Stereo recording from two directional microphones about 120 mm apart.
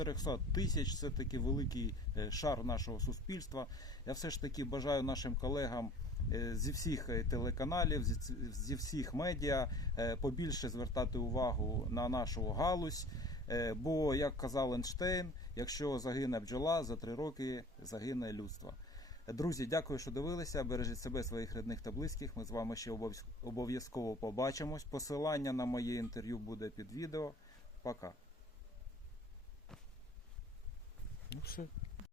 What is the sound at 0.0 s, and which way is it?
Speech, 35° left (ahead or behind).